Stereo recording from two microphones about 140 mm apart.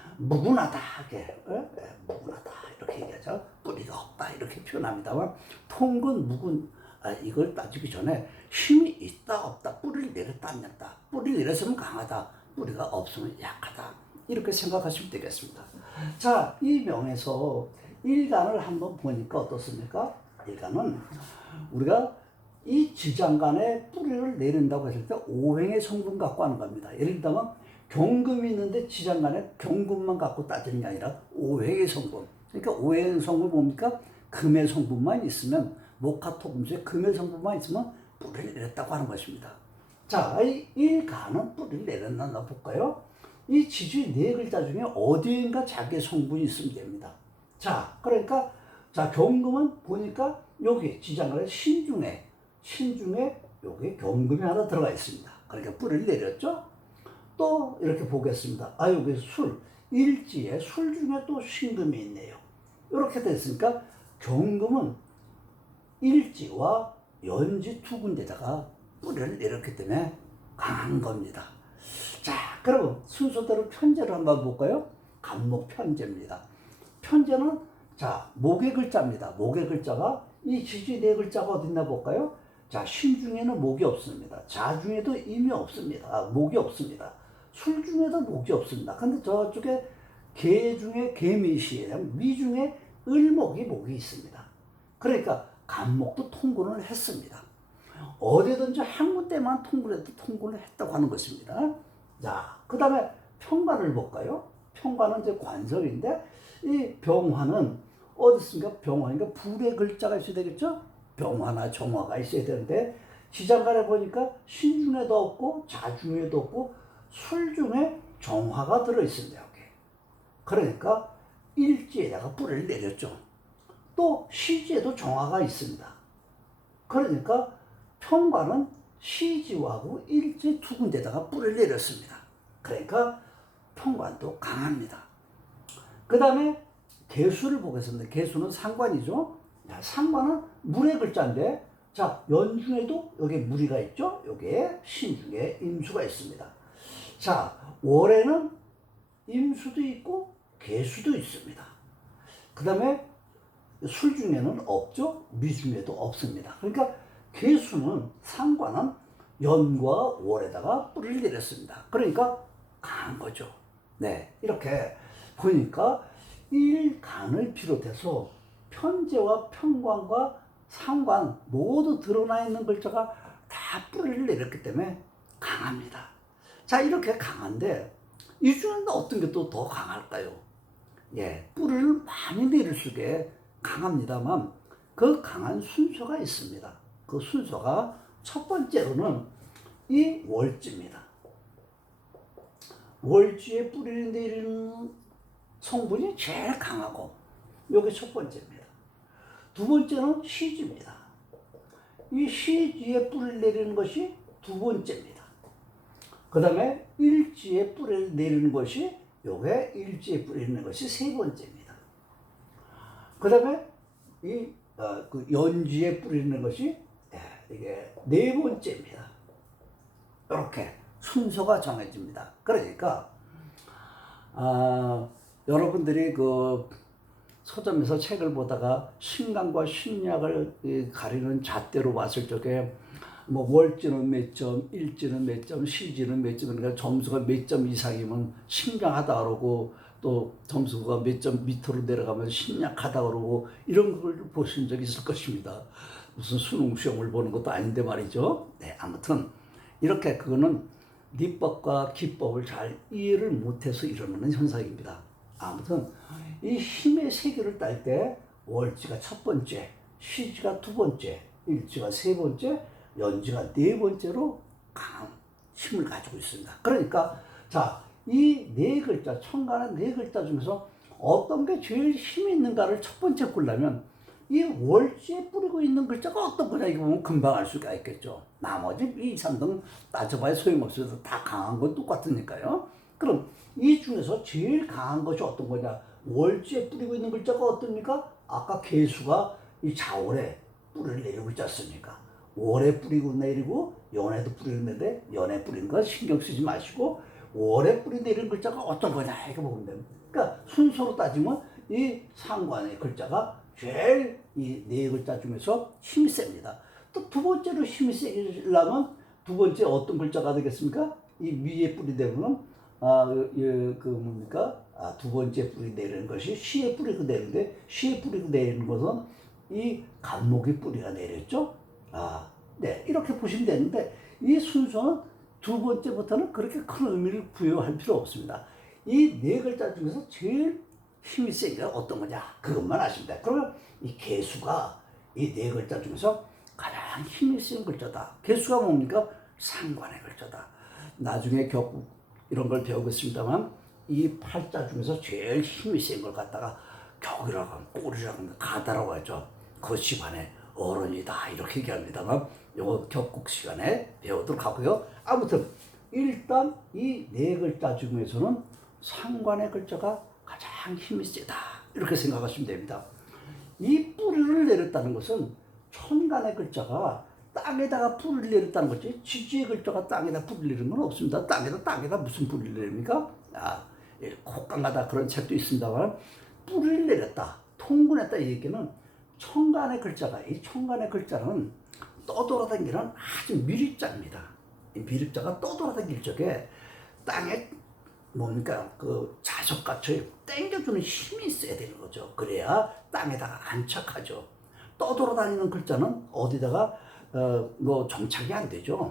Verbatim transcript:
무분하다하게, 무분하다 이렇게 얘기하죠. 뿌리가 없다 이렇게 표현합니다만, 통근, 묵은 이걸 따지기 전에 힘이 있다 없다, 뿌리를 내렸다 안 내렸다, 뿌리를 내렸으면 강하다, 뿌리가 없으면 약하다, 이렇게 생각하시면 되겠습니다. 자, 이 명에서 일간을 한번 보니까 어떻습니까? 일간은 우리가 이 지장간에 뿌리를 내린다고 했을 때 오행의 성분 갖고 하는 겁니다. 예를 들면 경금이 있는데 지장간에 경금만 갖고 따지는 게 아니라 오행의 성분. 그러니까 오행의 성분 뭡니까? 금의 성분만 있으면, 목화토금수에 금의 성분만 있으면 뿌리를 내렸다고 하는 것입니다. 자, 이 일간은 뿌리를 내렸나 볼까요? 이 지주의 네 글자 중에 어디인가 자기의 성분이 있으면 됩니다. 자, 그러니까 자, 경금은 보니까 여기 지장간에 신중에 신중에 여기 경금이 하나 들어가 있습니다. 그러니까 뿌리를 내렸죠. 또 이렇게 보겠습니다. 아, 여기 술, 일지에 술 중에 또 신금이 있네요. 이렇게 됐으니까 경금은 일지와 연지 두 군데다가 뿌리를 내렸기 때문에 강한 겁니다. 자, 그럼 순서대로 편제를 한번 볼까요? 간목 편제입니다. 편제는 자, 목의 글자입니다. 목의 글자가 이 지지 네 글자가 어딨나 볼까요? 자, 신 중에는 목이 없습니다. 자 중에도 임이 없습니다. 아, 목이 없습니다. 술 중에도 목이 없습니다. 근데 저쪽에 개 중에 개미시에 미 중에 을목이 목이 있습니다. 그러니까 간목도 통근을 했습니다. 어디든지 한 군데만 통근해도 통근을 했다고 하는 것입니다. 자, 그 다음에 평관을 볼까요? 평관은 이제 관섭인데, 이 병화는 어디 있습니까? 병화니까 불의 글자가 있어야 되겠죠? 병화나 정화가 있어야 되는데, 지장간에 보니까 신 중에도 없고 자 중에도 없고 술 중에 정화가 들어있습니다. 여기. 그러니까 일지에다가 뿌리를 내렸죠. 또 시지에도 정화가 있습니다. 그러니까 평관은 시지하고 일지 두 군데다가 뿌리를 내렸습니다. 그러니까 평관도 강합니다. 그 다음에 개수를 보겠습니다. 개수는 상관이죠. 상관은 물의 글자인데, 자, 연 중에도 여기 무리가 있죠. 여기에 신 중에 임수가 있습니다. 자, 월에는 임수도 있고 개수도 있습니다. 그 다음에 술 중에는 없죠. 미 중에도 없습니다. 그러니까 개수는 상관은 연과 월에다가 뿌리를 내렸습니다. 그러니까 강한 거죠. 네, 이렇게 보니까 일간을 비롯해서 편제와 평관과 상관 모두 드러나 있는 글자가 다 뿌리를 내렸기 때문에 강합니다. 자, 이렇게 강한데 이 중에는 어떤 게 또 더 강할까요? 예, 뿌리를 많이 내릴 수게 강합니다만 그 강한 순서가 있습니다. 그 순서가 첫 번째로는 이 월지입니다. 월지에 뿌리를 내리는 성분이 제일 강하고 이게 첫 번째입니다. 두 번째는 시지입니다. 이 시지에 뿌리를 내리는 것이 두 번째입니다. 그 다음에 일지에 뿌리를 내리는 것이 요게 일지에 뿌리는 것이 세 번째입니다. 그 다음에 이 어, 그 연지에 뿌리는 것이 이게 네 번째입니다. 이렇게 순서가 정해집니다. 그러니까 아, 여러분들이 그 서점에서 책을 보다가 신강과 신약을 가리는 잣대로 봤을 적에 뭐 월지는 몇 점, 일지는 몇 점, 시지는 몇 점, 그러니까 점수가 몇 점 이상이면 신강하다 그러고 또 점수가 몇 점 밑으로 내려가면 신약하다 그러고 이런 걸 보신 적이 있을 것입니다. 무슨 수능 시험을 보는 것도 아닌데 말이죠. 네, 아무튼 이렇게 그거는 니법과 기법을 잘 이해를 못해서 일어나는 현상입니다. 아무튼 이 힘의 세계를 딸 때 월지가 첫 번째, 시지가 두 번째, 일지가 세 번째, 연지가 네 번째로 강한 힘을 가지고 있습니다. 그러니까 자, 이 네 글자, 천간의 네 글자 중에서 어떤 게 제일 힘이 있는가를 첫 번째 보려면 이 월지에 뿌리고 있는 글자가 어떤 거냐 이거 보면 금방 알 수가 있겠죠. 나머지 이, 삼 등 따져봐야 소용없어서 다 강한 건 똑같으니까요. 그럼 이 중에서 제일 강한 것이 어떤 거냐? 월지에 뿌리고 있는 글자가 어떻습니까? 아까 개수가 이 자월에 뿌리를 내리고 있지 않습니까? 월에 뿌리고 내리고 연에도 뿌리는데 연에 뿌리는 건 신경 쓰지 마시고 월에 뿌리 내리는 글자가 어떤 거냐 이거 보면 됩니다. 그러니까 순서로 따지면 이 상관의 글자가 제일 이 네 글자 중에서 힘이 셉니다. 또 두 번째로 힘이 세려면 두 번째 어떤 글자가 되겠습니까? 이 위에 뿌리 내리면 아, 그, 그 뭡니까? 아, 두 번째 뿌리 내리는 것이 시에 뿌리고 내리는데 시에 뿌리고 내리는 것은 이 간목의 뿌리가 내렸죠. 아, 네, 이렇게 보시면 되는데 이 순서는 두 번째부터는 그렇게 큰 의미를 부여할 필요 없습니다. 이 네 글자 중에서 제일 힘이 센 게 어떤 거냐? 그것만 아시면 돼요. 그러면 이 개수가 이 네 글자 중에서 가장 힘이 센 글자다. 개수가 뭡니까? 상관의 글자다. 나중에 격국 이런 걸 배우겠습니다만 이 팔자 중에서 제일 힘이 센 걸 갖다가 격이라고 하면 꼬리라고 하면 가다라고 하죠. 그 시간에 어른이다 이렇게 얘기합니다만 요거 격국 시간에 배우도록 하고요. 아무튼 일단 이 네 글자 중에서는 상관의 글자가 가장 힘이 세다 이렇게 생각하시면 됩니다. 이 뿌리를 내렸다는 것은 천간의 글자가 땅에다가 뿌리를 내렸다는 거지 지지의 글자가 땅에다 뿌리를 내리는 건 없습니다. 땅에다 땅에다 무슨 뿌리를 내립니까? 아, 콧강하다 그런 책도 있습니다만 뿌리를 내렸다, 통근했다 이 얘기는 천간의 글자가 이 천간의 글자는 떠돌아다니는 아주 미립자입니다. 이 미립자가 떠돌아다닐 적에 땅에 뭡니까 그 자석같이 당겨주는 힘이 있어야 되는 거죠. 그래야 땅에다가 안착하죠. 떠돌아다니는 글자는 어디다가 어, 뭐 정착이 안 되죠.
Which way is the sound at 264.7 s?
15° right (ahead or behind).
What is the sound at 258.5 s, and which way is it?
Speech, 10° right (ahead or behind).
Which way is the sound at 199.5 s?
Centre (ahead or behind).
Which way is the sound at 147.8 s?
10° right (ahead or behind).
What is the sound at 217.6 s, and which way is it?
Speech, 5° right (ahead or behind).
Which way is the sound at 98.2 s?
10° right (ahead or behind).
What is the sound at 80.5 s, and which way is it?
Speech, 5° right (ahead or behind).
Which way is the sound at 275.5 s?
10° right (ahead or behind).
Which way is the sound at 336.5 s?
10° right (ahead or behind).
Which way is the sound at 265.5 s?
15° right (ahead or behind).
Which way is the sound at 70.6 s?
15° right (ahead or behind).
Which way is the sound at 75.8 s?
15° right (ahead or behind).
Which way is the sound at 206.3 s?
5° right (ahead or behind).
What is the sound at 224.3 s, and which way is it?
Speech, 10° right (ahead or behind).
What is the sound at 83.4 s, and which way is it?
Speech, 10° right (ahead or behind).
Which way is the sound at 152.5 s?
10° right (ahead or behind).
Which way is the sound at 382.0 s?
5° right (ahead or behind).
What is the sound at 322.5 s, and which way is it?
Speech, 5° right (ahead or behind).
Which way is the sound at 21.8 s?
15° right (ahead or behind).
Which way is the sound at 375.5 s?
10° right (ahead or behind).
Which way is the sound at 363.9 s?
15° right (ahead or behind).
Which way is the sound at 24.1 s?
10° right (ahead or behind).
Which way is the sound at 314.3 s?
5° right (ahead or behind).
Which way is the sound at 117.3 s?
5° right (ahead or behind).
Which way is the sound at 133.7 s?
15° right (ahead or behind).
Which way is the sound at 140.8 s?
10° right (ahead or behind).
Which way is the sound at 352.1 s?
10° right (ahead or behind).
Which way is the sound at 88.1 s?
10° right (ahead or behind).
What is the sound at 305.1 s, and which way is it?
Speech, 10° right (ahead or behind).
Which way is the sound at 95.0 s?
10° right (ahead or behind).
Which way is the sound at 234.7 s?
10° right (ahead or behind).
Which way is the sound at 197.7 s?
Centre (ahead or behind).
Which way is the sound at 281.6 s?
15° right (ahead or behind).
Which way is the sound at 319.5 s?
Centre (ahead or behind).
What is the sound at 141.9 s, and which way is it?
Speech, 10° right (ahead or behind).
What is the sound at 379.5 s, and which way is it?
Speech, 15° right (ahead or behind).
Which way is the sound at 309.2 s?
5° right (ahead or behind).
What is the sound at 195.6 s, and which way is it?
Speech, 5° right (ahead or behind).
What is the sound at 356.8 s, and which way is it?
Speech, 5° right (ahead or behind).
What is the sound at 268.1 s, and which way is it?
Speech, centre (ahead or behind).